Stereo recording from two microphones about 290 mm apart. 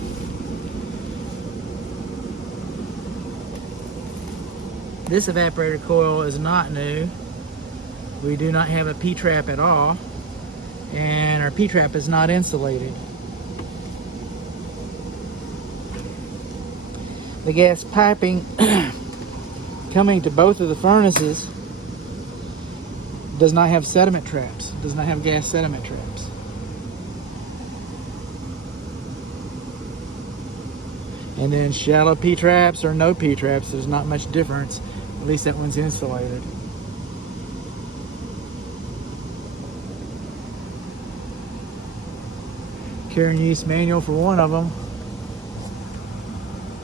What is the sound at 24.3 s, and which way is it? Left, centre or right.
Speech, right.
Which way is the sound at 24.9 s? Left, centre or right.
Centre.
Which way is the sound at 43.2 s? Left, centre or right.
Centre.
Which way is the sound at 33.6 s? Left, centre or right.
Centre.